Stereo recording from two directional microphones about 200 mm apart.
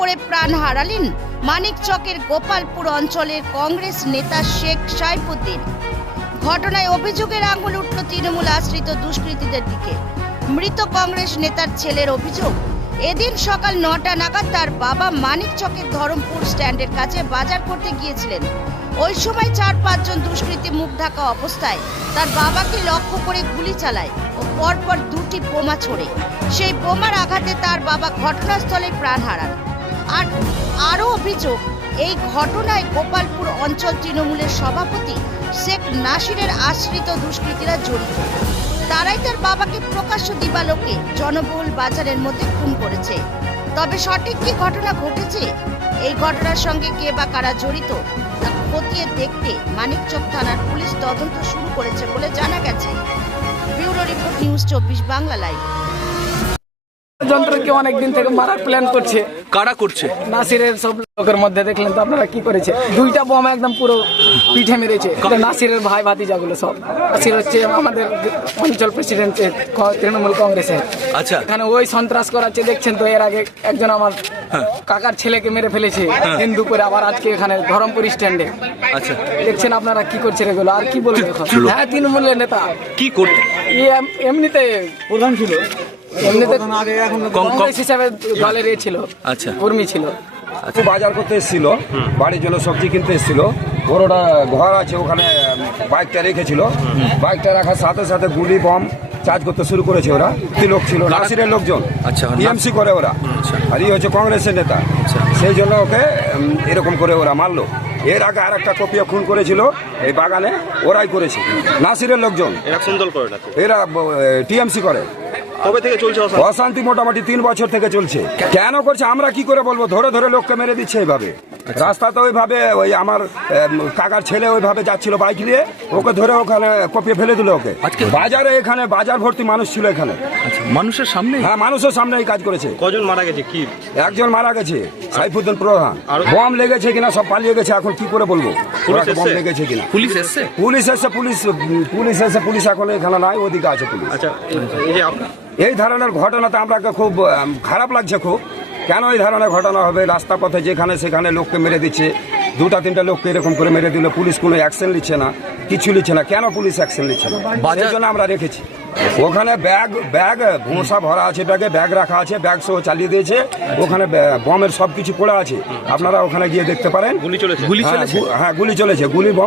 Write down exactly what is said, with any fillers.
করে প্রাণ হারালেন মানিকচকের গোপালপুর অঞ্চলের কংগ্রেস নেতা শেখ সাইফুদ্দিন। ঘটনায় অভিযোগের আঙুল উঠল তৃণমূল আশ্রিত দুষ্কৃতীদের দিকে। মৃত কংগ্রেস নেতার ছেলের অভিযোগ, এদিন সকাল নটা নাগাদ তার বাবা মানিকচকের ধরমপুর স্ট্যান্ডের কাছে বাজার করতে গিয়েছিলেন। ওই সময় চার পাঁচজন দুষ্কৃতী মুখ ঢাকা অবস্থায় তার বাবাকে লক্ষ্য করে গুলি চালায় ও পরপর দুটি বোমা ছোড়ে। সেই বোমার আঘাতে তার বাবা ঘটনাস্থলে প্রাণ হারান। আর আরও অভিযোগ, এই ঘটনায় গোপালপুর অঞ্চল তৃণমূলের সভাপতি শেখ নাসিরের আশ্রিত দুষ্কৃতীরা জড়িত। তারাই তার বাবাকে প্রকাশ্য দিবালোকে জনবহুল বাজারের মধ্যে খুন করেছে। তবে সঠিক কি ঘটনা ঘটেছে, এই ঘটনার সঙ্গে কে বা কারা জড়িত তা খতিয়ে দেখতে মানিকচক থানার পুলিশ তদন্ত শুরু করেছে বলে জানা গেছে। ব্যুরো রিপোর্ট, নিউজ চব্বিশ বাংলা লাইভ। যন্ত্রকে অনেকদিন থেকে মারার প্ল্যান করছে। কারা করছে? নাসিরের সব লোকের মধ্যে দেখলেন তো আপনারা কি করেছে, দুইটা বোম একদম পুরো পিঠে মেরেছে। নাসিরের ভাই ভাতিজাগুলো সব। নাসির হচ্ছে আমাদের অঞ্চল প্রেসিডেন্ট তৃণমূল কংগ্রেসের। আচ্ছা, এখানে ওই সন্ত্রাস করাচ্ছে দেখছেন তো। এর আগে একজন আমার কাকার ছেলেকে মেরে ফেলেছে হিন্দু করে, আবার আজকে এখানে ধরমপুর স্ট্যান্ডে। আচ্ছা, দেখছেন আপনারা কি করছে এগুলো। আর কি বলবো এখন। হ্যাঁ, তৃণমূলের নেতা কি করতে এমনিতে প্রধান ছিল, এমনিতে কংগ্রেস হিসাবে দলের এ ছিল। আচ্ছা, কর্মী ছিল। বাজার করতে এসেছিল, বাড়ির জন্য সবজি কিনতে এসেছিল। ওর ওটা ঘর আছে, ওখানে বাইকটা রেখেছিল। বাইকটা রাখার সাথে সাথে গুলি বম চার্জ করতে শুরু করেছে। ওরা কি লোক ছিল, নাসিরের লোকজন। আচ্ছা, টিএমসি করে ওরা। আর এই হচ্ছে কংগ্রেসের নেতা। সেই জন্য ওকে এরকম করে ওরা মারলো। এর আগে আর একটা কপিয়া খুন করেছিল এই বাগানে, ওরাই করেছে নাসিরের লোকজন। এরা টিএমসি করে। কবে থেকে চলছে অশান্তি? মোটামুটি তিন বছর থেকে চলছে। কেন করছে আমরা কি করে বলবো? ধরে ধরে লোককে মেরে দিচ্ছে এইভাবে। রাস্তাতে ওইভাবে ওই আমার কাকার ছেলে ওইভাবে যাচ্ছিল বাইক নিয়ে, ওকে ধরে ওখানে কপিয়ে ফেলে দিল ওকে। বাজারে এখানে বাজার ভর্তি মানুষ ছিল এখানে। মানুষের সামনে? হ্যাঁ, মানুষের সামনে এই কাজ করেছে। কজন মারা গেছে? কি একজন মারা গেছে, সাইফুদ্দিন প্রধান। বম লেগেছে কিনা সব পালিয়ে গেছে, এখন কি করে বলবো বম লেগেছে কিনা। পুলিশ এসছে? পুলিশ এসছে, পুলিশ পুলিশ এসছে পুলিশ এখন এখানে নাই, ওদিকে আছে পুলিশ। আচ্ছা, এই ধরনের ঘটনাতে আমরা খুব খারাপ লাগছে খুব। কেন এই ধরনের ঘটনা হবে? রাস্তা পথে যেখানে সেখানে লোককে মেরে দিচ্ছে, দুটা তিনটা লোককে এরকম করে মেরে দিল। পুলিশ কোনো অ্যাকশন নিচ্ছে না, কিছু নিচ্ছে না। কেন পুলিশ অ্যাকশন নিচ্ছে না? সেই জন্য আমরা রেখেছি। ওখানে ব্যাগ ব্যাগ ভূষা ভরা আছে, ব্যাগে ব্যাগ রাখা আছে, ব্যাগ সহ চালিয়ে দিয়েছে। ওখানে বমের সব কিছু পড়ে আছে, আপনারা ওখানে গিয়ে দেখতে পারেন। গুলি চলেছে? হ্যাঁ, গুলি চলেছে, গুলি বম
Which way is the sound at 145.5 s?
35° left (ahead or behind).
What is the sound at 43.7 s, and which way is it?
Speech, centre (ahead or behind).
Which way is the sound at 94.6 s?
30° left (ahead or behind).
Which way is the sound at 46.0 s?
Centre (ahead or behind).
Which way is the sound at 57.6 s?
30° left (ahead or behind).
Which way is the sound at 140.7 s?
35° left (ahead or behind).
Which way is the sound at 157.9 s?
35° left (ahead or behind).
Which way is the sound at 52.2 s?
Centre (ahead or behind).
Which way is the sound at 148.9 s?
30° left (ahead or behind).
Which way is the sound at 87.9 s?
30° left (ahead or behind).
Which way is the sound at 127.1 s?
30° left (ahead or behind).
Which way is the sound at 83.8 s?
25° left (ahead or behind).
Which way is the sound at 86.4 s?
30° left (ahead or behind).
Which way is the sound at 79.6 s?
30° left (ahead or behind).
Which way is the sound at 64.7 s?
30° left (ahead or behind).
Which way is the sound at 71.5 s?
30° left (ahead or behind).